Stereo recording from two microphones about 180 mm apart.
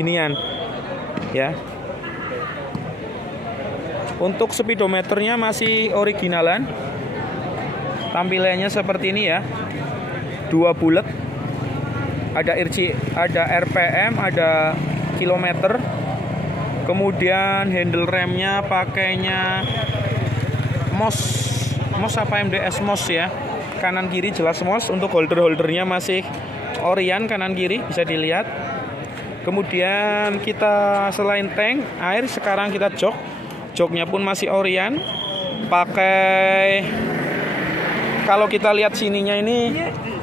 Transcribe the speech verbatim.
inian ya. Untuk speedometernya masih originalan. Tampilannya seperti ini ya. Dua bulat. Ada R C, ada R P M, ada kilometer. Kemudian handle remnya pakainya M O S, M O S apa M D S M O S ya. Kanan kiri jelas M O S. Untuk holder-holdernya masih Orion kanan kiri bisa dilihat. Kemudian kita selain tank air, sekarang kita jok. Joknya pun masih Orion. Pakai, kalau kita lihat sininya ini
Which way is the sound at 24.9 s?
Centre (ahead or behind).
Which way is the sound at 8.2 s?
15° left (ahead or behind).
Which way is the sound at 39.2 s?
10° left (ahead or behind).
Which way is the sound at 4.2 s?
20° left (ahead or behind).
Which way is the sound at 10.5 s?
15° left (ahead or behind).